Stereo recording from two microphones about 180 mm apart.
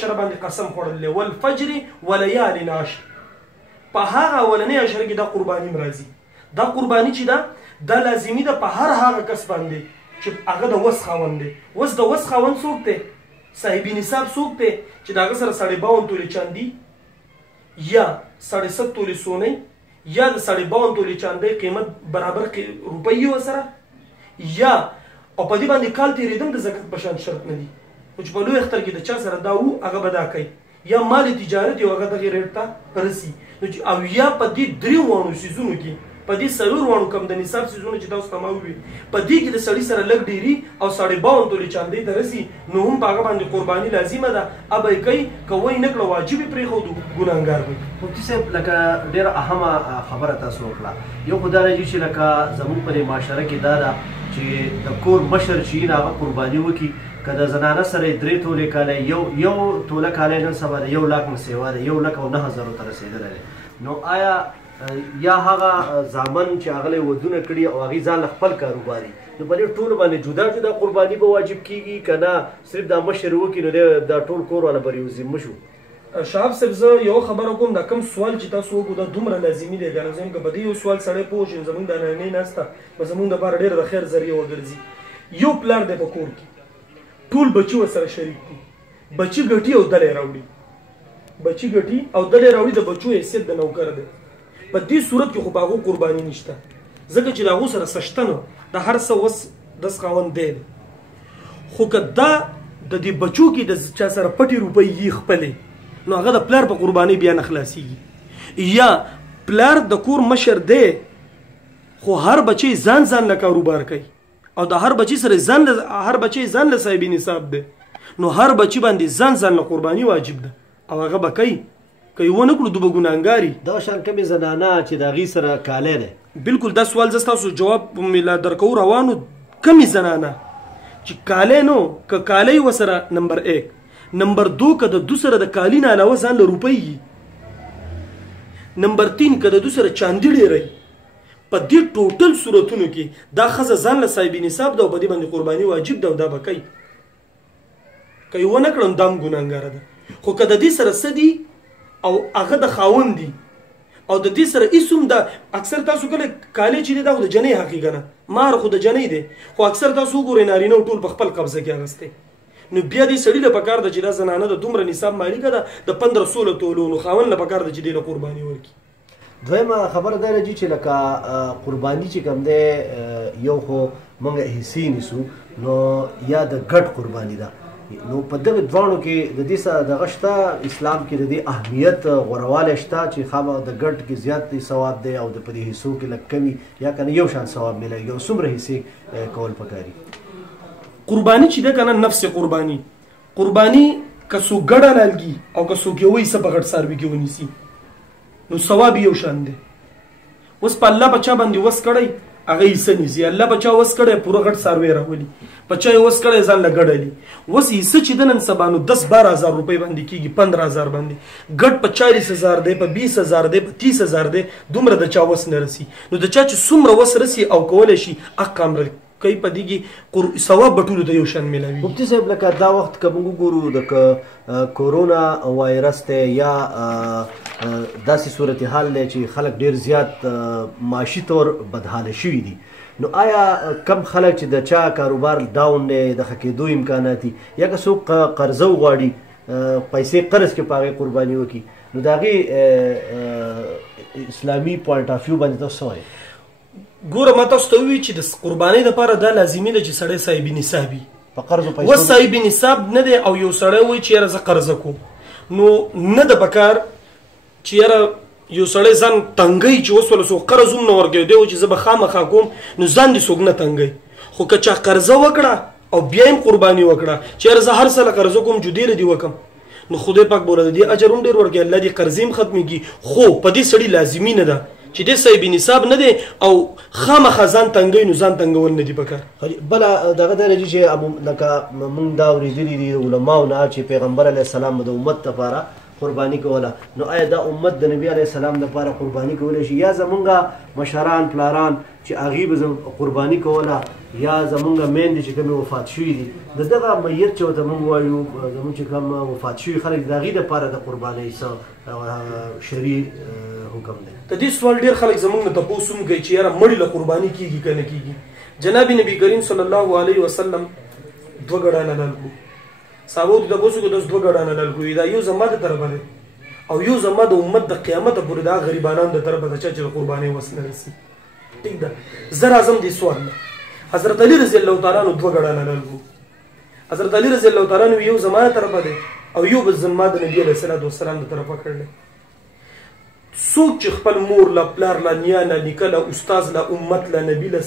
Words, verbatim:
شر باندې قسم خوړل والفجر وليال عشر په هغه ولنې عشر کې دا قرباني مرضی دا قرباني چې دا د لازمي ده په هر هغه کس باندې چې هغه د وس خاوند دی وس د وس خاوند څوک دی صاحب نصاب څوک دی چې داغه سره ساڑھے باون تولې چاندي یا ساڑھے ست تولې سونه یا د ساڑھے باون تولې چاندي قیمت برابر روپۍ وسره یا او په دې باندې کال تیریدم د زکات په شان شرط نه دي خو چې په لوی اختر کې د چا سره دا وو هغه به دا کوي یا مال تجارت یو هغه دغه ریټ ته رسي نو چې او یا په دې درې وانو سيزونو کې په دې سلور وانو کم د نصاب سيزونو چې تاسو تماوي په دې کې د سړی سره لګ ډيري او ساڑھے باون تولې چاندي ته رسي نو هم هغه باندې قرباني لازمه ده ابي کوي کوي نکړه واجب پرې خو ګناګار وي مفتي صاحب لکه ډېر اهمه خبره تاسو وکړه یو خدای چې لکه زموږ په معاشره کې دا ده چې د کور مشر چې هغه قرباني وکي کله زنانه سره درې تولې کاله یو یو توله کاله نن سبا یو لاک مسیوا ده یو لاک او نه هزار تر رسیدل نو آیا یا هغه ځامن چې هغه ودونه کړي او هغه ځان خپل کاروباري نو په دې ټول باندې جدا جدا قرباني به واجب کیږي کنه صرف دا مشر وکي نو دا ټول کور ولا بریوزي مشو شاب صاحب زه یو خبره کوم دا کوم سوال چې تاسو وګورئ دا دومره لازمي دی ګنې زموږ په دې یو سوال سره پوښتنه زموږ د نه نه نسته په زموږ د بار ډېر د خیر ذریعہ وګرځي یو پلان دی په کور کې ټول بچي سره شریک دي بچي ګټي او دلې راوړي بچي ګټي او دلې راوړي د بچو حیثیت د نوکر دی په دې صورت کې خو باغو قرباني نشته ځکه چې دا غو سره سشتنه د هر څه وس د ښاوند دی خو کدا د دې بچو کې د چا سره پټي روپۍ خپلې نو هغه د پلار په قرباني بیا نه خلاصيږي یا پلار د کور مشر دی خو هر بچي ځان ځان له کاروبار کوي او د هر بچي سره ځان هر بچي ځان له صاحب نصاب دی نو هر بچي باندې ځان ځان له قرباني واجب ده او هغه به کوي کوي ونه کړو دوه ګناګاری دا شان کمې زنانه چې د غي سره کاله ده بالکل دا سوال زستا سو جواب ملا درکو روانو کمې زنانه چې کاله نو ک کاله وسره نمبر एक نمبر दो کده د دوسره د کالین علاوه ځان له روپۍ نمبر तीन کده د دوسره چاندي ډېرې په دې ټوټل صورتونو کې دا خزه ځان له صاحب نصاب ده او په دې باندې قرباني واجب ده او دا به کوي کوي ونه کړم دام ګناګار ده خو کده دې سره سدي او هغه د خاوند دي او د دې سره اسوم دا اکثر تاسو کله کالي چې دا د جنې حقیقت نه مار خو د جنې دی خو اکثر تاسو ګورئ نارینه ټول په خپل قبضه کې اغسته نو بیا دې سړی له پکار د چې دا زنانه د دومره نصاب مالک ده د پندرہ سولہ تولو نو خاوند له پکار د چې د قرباني ورکی دویمه خبره دا راځي چې لکه قرباني چې کوم دی یو خو موږ حصې نیسو نو یا د ګډ قرباني ده نو په دغه دواړو کې د دې سره دغه شته اسلام کې د دې اهمیت غوروالی شته چې خامخا د ګډ کې زیات ثواب دی او د په دې حصو کې لږ کمي یا کنه یو شان ثواب میلایږي او څومره حصې کول پکاري قرباني چې ده کنه نفس قرباني قرباني که څوک ګډه لالګي او که څوک یو حصه په غټ څاروي کې ونیسي نو ثواب یو شان دی اوس په الله بچا باندې وس کړی هغه حصه نیسي الله بچا وس کړی پوره غټ څاروی راولي بچا یې وس کړی ځان له ګډلي اوس حصه چې د نن سبا نو دس باره هزار روپۍ باندې کېږي پندره هزار باندې ګډ په چالیس هزار دی په بیس هزار دی په تیس هزار دی دومره د چا وس نه رسي نو د چا چې څومره وس رسي او کولی شي حق امر کوي په دې کې ثواب به ټولو ته یو شان میلاوي مفتي صاحب لکه دا وخت که موږ وګورو د کورونا وایرس دی یا داسې صورتحال دی چې خلک ډېر زیات معاشي طور بدحاله شوي دي نو آیا کم خلک چې د چا کاروبار ډاون دی د ښه کېدو امکانات دي یا که څوک قرضه وغواړي پیسې قرض کې په هغې قرباني وکړي نو د هغې اسلامي پوینټ آف ویو باندې تاسو څه وایي ګوره ما تاسو ته ووایي چې د قربانۍ دپاره دا لازمي ده چې سړی صاحب نصاب وي په قرضو پیسو اوس صاحب نصاب نه دی او یو سړی وایي چې یاره زه قرضه کوم نو نه ده پکار چې یاره یو سړی ځان تنګوي چې اوس وله څوک قرض هم نه ورکوي دی وایي چې زه به خامخا کوم نو ځان دې څوک نه تنګوي خو که چا قرضه وکړه او بیا هم قرباني وکړه چې یاره زه هر سله قرضه کوم جدي له دې وکم نو خدای پاک به ورته دې اجر هم ډېر ورکوي الله دې قرضې هم ختمېږي خو په دې سړي لازمي نه ده چې دې صاحب نصاب نه دی او خامخا ځان تنګوي نو ځان تنګول نه دي پکار بله دغه دا راځي چې لکه موږ دا اورېدلي دي علماو نه چې پیغمبر علیه السلام د امت لپاره قرباني کوله نو آیا دا امت د نبی علیه السلام لپاره قرباني کولی شي یا زمونږ مشران پلاران چې هغې به قرباني کوله یا زمونږ میندې چې کومې وفات شوي دي د دغه میت چې ورته موږ وایو زمونږ چې کوم وفات شوي خلک د هغې دپاره د قربانۍ څه شرعي حکم دی د دې سوال ډېر خلک زمونږ نه تپوس هم کوي چې یاره مړي له قرباني کېږي که نه کېږي جناب نبي کریم صلی الله علیه وسلم دوه ګډانه لال کړو صحابو ته تپوس وکړو داس دوه ګډانه لال کړو دا یو زما د طرفه دی او یو زما د امت د قیامته پورې دا غریبانان د طرفه د چا چې د قربانۍ وس نه رسي ټیک ده زه راځم دې سوال نه حضرت علي رضی الله تعالی عنه دوه ګډانه لال کړو حضرت علي رضی الله تعالی عنه یو زما د طرفه دی او یو بل زما د نبي علیه الصلوة والسلام د طرفه کړی څوک چې خپل مور له پلار له نیا نه نیکه له استاد له امت له نبي له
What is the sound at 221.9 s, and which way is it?
A man's voice, 25° left (ahead or behind).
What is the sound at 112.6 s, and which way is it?
A man's voice, 5° left (ahead or behind).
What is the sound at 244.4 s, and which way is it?
Speech, 10° left (ahead or behind).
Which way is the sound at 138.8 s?
5° right (ahead or behind).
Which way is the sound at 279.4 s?
30° left (ahead or behind).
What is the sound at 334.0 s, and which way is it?
A man's voice, 10° left (ahead or behind).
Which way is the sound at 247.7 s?
10° right (ahead or behind).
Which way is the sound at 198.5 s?
5° right (ahead or behind).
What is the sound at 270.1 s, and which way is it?
A man's voice, 5° left (ahead or behind).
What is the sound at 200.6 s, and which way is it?
Speech, 10° right (ahead or behind).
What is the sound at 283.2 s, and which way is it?
A man's voice, 10° left (ahead or behind).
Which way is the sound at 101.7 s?
Centre (ahead or behind).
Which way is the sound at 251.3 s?
15° left (ahead or behind).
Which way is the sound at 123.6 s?
40° left (ahead or behind).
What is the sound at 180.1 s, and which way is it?
Speech, 15° left (ahead or behind).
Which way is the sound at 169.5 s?
20° left (ahead or behind).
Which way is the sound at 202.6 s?
10° right (ahead or behind).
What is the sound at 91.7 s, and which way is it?
Speech, 5° right (ahead or behind).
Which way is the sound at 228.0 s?
20° left (ahead or behind).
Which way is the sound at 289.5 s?
15° left (ahead or behind).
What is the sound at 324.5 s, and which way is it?
A man's voice, 10° left (ahead or behind).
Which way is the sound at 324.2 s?
25° left (ahead or behind).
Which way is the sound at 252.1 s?
5° right (ahead or behind).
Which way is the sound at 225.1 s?
15° left (ahead or behind).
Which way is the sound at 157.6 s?
Centre (ahead or behind).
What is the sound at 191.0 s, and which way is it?
Speech, 10° right (ahead or behind).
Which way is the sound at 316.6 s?
10° left (ahead or behind).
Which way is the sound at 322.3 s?
10° left (ahead or behind).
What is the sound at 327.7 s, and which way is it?
A man's voice, 10° left (ahead or behind).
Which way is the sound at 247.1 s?
10° right (ahead or behind).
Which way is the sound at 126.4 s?
Centre (ahead or behind).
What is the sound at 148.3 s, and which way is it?
A man's voice, 5° right (ahead or behind).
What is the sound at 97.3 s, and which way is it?
Speech, centre (ahead or behind).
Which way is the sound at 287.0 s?
10° left (ahead or behind).